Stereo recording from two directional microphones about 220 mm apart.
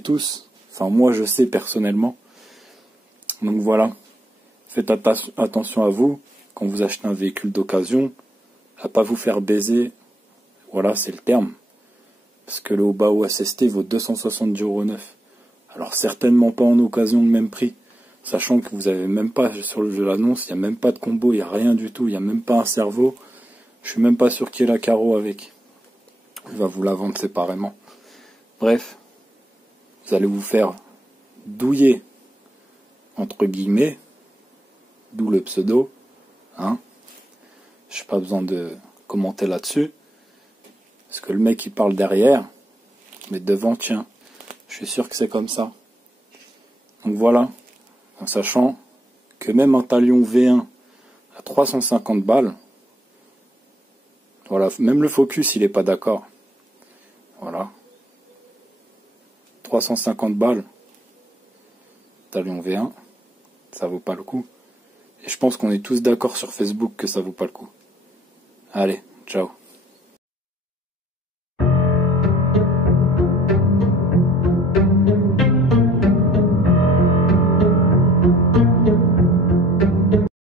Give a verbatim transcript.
tous. Enfin, moi, je sais personnellement. Donc voilà. Faites atta- attention à vous. Quand vous achetez un véhicule d'occasion, à pas vous faire baiser. Voilà, c'est le terme. Parce que le Obao S S T vaut deux cent soixante-dix euros neuf. Alors, certainement pas en occasion le même prix. Sachant que vous avez même pas, sur le jeu l'annonce, il n'y a même pas de combo, il n'y a rien du tout. Il n'y a même pas un servo. Je suis même pas sûr qu'il y ait la carreau avec. Il va vous la vendre séparément. Bref. Vous allez vous faire douiller, entre guillemets, d'où le pseudo, hein. Je n'ai pas besoin de commenter là-dessus, parce que le mec il parle derrière, mais devant, tiens, je suis sûr que c'est comme ça. Donc voilà, en sachant que même un Talion V un à trois cent cinquante balles, voilà, même le Focus il n'est pas d'accord, voilà. trois cent cinquante balles, Talion V un, ça vaut pas le coup. Et je pense qu'on est tous d'accord sur Facebook que ça vaut pas le coup. Allez, ciao.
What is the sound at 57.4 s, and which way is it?
Cat, 5° right (ahead or behind).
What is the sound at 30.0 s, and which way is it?
Speech, 5° right (ahead or behind).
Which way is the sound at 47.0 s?
10° right (ahead or behind).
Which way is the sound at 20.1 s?
5° right (ahead or behind).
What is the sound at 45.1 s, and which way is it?
Speech, 20° right (ahead or behind).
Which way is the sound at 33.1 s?
5° right (ahead or behind).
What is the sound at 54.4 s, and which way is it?
Speech, 5° right (ahead or behind).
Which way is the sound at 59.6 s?
10° right (ahead or behind).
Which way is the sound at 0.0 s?
20° right (ahead or behind).